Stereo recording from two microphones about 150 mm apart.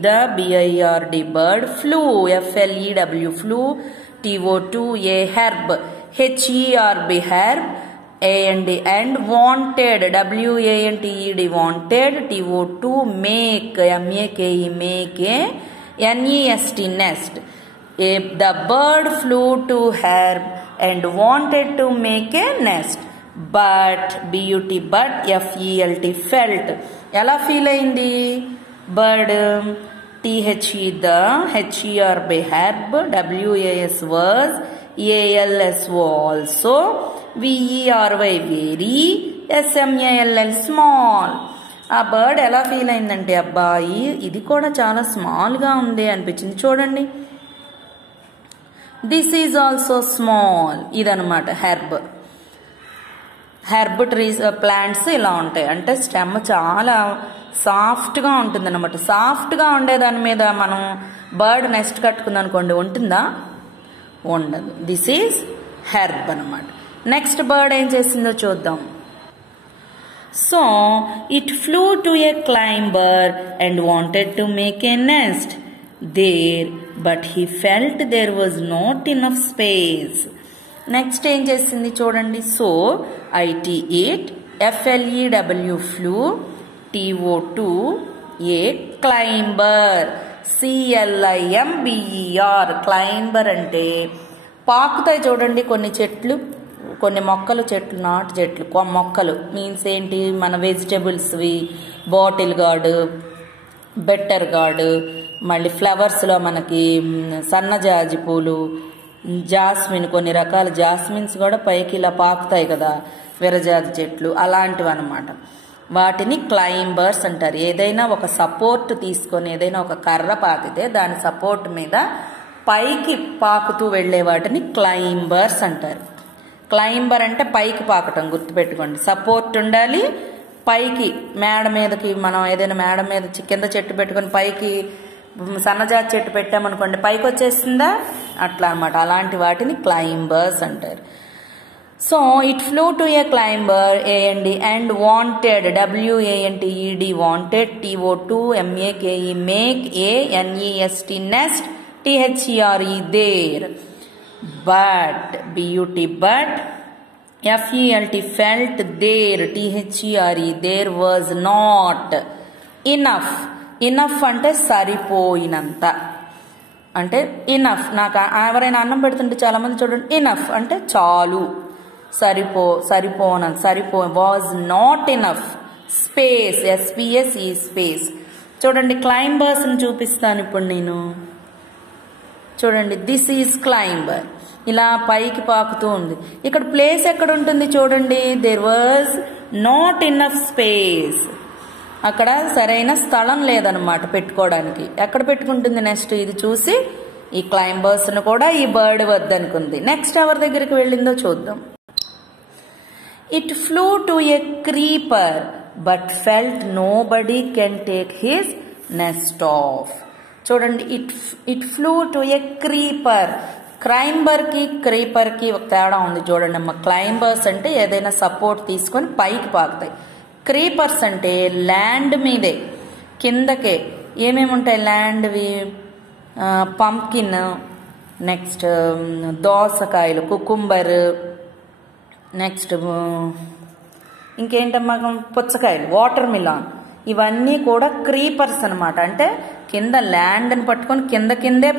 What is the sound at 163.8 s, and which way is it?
A woman's voice, 30° left (ahead or behind).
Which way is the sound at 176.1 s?
25° left (ahead or behind).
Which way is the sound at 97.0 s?
30° left (ahead or behind).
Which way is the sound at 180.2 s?
30° left (ahead or behind).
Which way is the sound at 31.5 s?
30° left (ahead or behind).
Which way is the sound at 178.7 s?
30° left (ahead or behind).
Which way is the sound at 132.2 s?
30° left (ahead or behind).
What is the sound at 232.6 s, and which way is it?
A woman's voice, 30° left (ahead or behind).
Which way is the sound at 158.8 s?
25° right (ahead or behind).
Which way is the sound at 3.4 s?
25° left (ahead or behind).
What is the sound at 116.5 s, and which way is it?
A woman's voice, 35° left (ahead or behind).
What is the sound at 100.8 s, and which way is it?
A woman's voice, 30° left (ahead or behind).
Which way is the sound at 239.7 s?
30° left (ahead or behind).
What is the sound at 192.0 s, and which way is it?
A woman's voice, 30° left (ahead or behind).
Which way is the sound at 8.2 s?
25° left (ahead or behind).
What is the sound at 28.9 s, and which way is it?
A woman's voice, 35° left (ahead or behind).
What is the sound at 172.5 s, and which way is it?
A woman's voice, 25° left (ahead or behind).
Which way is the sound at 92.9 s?
35° left (ahead or behind).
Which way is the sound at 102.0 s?
30° left (ahead or behind).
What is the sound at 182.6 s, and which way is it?
A woman's voice, 25° left (ahead or behind).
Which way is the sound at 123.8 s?
30° left (ahead or behind).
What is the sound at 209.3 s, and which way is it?
A woman's voice, 30° left (ahead or behind).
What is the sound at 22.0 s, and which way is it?
A woman's voice, 15° left (ahead or behind).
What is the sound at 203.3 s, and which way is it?
A woman's voice, 30° left (ahead or behind).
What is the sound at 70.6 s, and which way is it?
Speech, 50° left (ahead or behind).